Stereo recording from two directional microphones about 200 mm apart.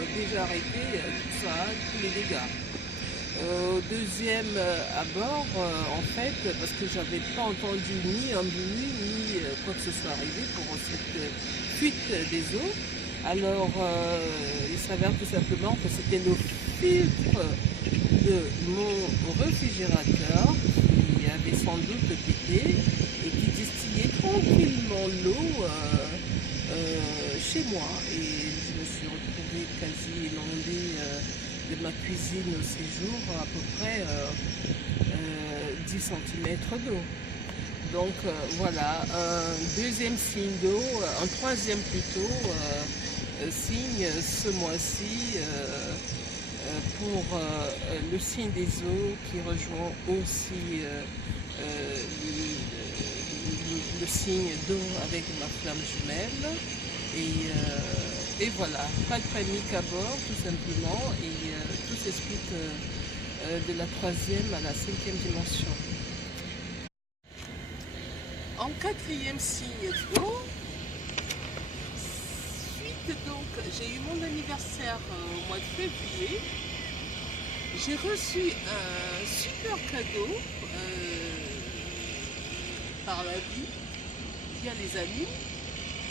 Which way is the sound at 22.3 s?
60° left (ahead or behind).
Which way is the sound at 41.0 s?
5° right (ahead or behind).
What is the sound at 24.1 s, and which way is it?
Speech, 60° left (ahead or behind).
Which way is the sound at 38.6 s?
5° right (ahead or behind).